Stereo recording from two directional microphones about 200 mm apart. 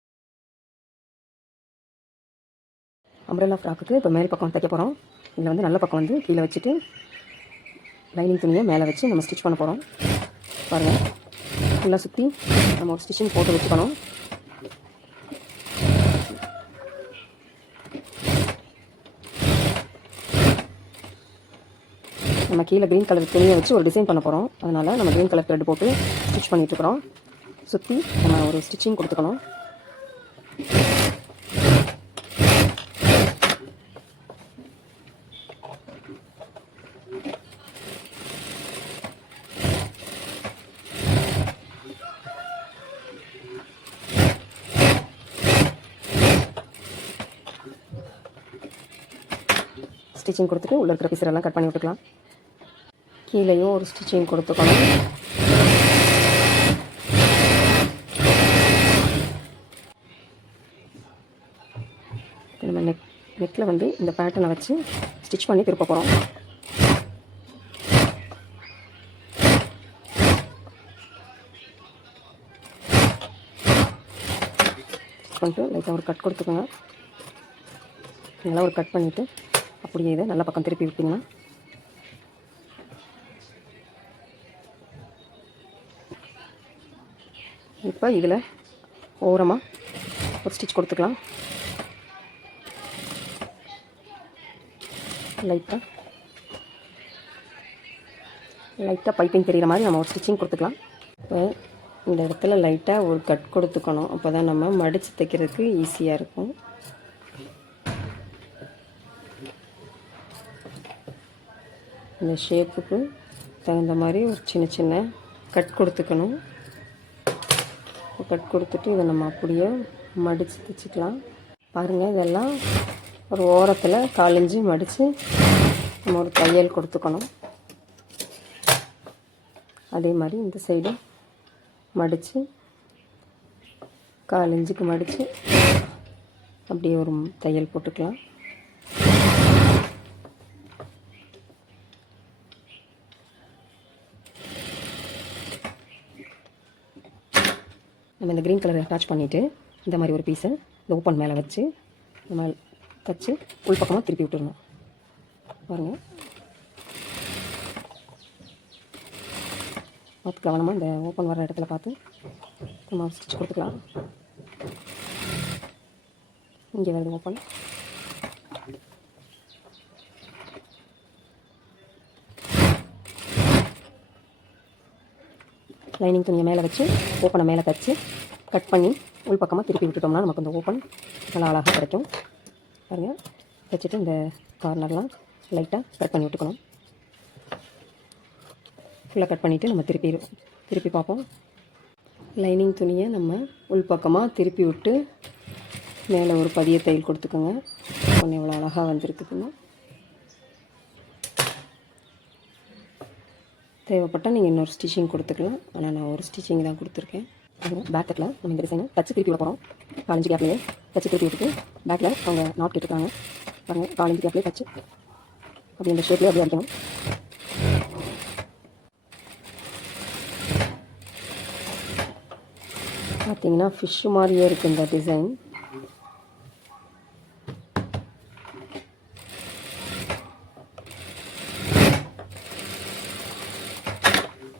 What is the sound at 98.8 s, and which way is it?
Speech, 5° left (ahead or behind).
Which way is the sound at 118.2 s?
30° left (ahead or behind).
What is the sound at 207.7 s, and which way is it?
Speech, 25° left (ahead or behind).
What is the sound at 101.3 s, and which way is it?
Speech, 25° left (ahead or behind).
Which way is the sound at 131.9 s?
15° left (ahead or behind).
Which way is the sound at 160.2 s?
30° left (ahead or behind).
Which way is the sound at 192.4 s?
35° left (ahead or behind).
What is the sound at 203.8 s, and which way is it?
Speech, 30° left (ahead or behind).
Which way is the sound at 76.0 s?
5° left (ahead or behind).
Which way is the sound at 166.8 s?
25° left (ahead or behind).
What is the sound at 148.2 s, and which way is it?
Speech, 30° left (ahead or behind).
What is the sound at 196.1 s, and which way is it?
Speech, 30° left (ahead or behind).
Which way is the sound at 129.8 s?
15° left (ahead or behind).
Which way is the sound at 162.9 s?
15° left (ahead or behind).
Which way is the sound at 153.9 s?
30° left (ahead or behind).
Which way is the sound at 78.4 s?
Centre (ahead or behind).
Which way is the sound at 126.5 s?
20° left (ahead or behind).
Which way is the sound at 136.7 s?
25° left (ahead or behind).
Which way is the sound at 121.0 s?
25° left (ahead or behind).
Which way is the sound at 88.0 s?
5° left (ahead or behind).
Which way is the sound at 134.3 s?
15° left (ahead or behind).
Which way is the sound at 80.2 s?
5° right (ahead or behind).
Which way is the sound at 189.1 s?
35° left (ahead or behind).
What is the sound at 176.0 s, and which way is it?
Speech, 25° left (ahead or behind).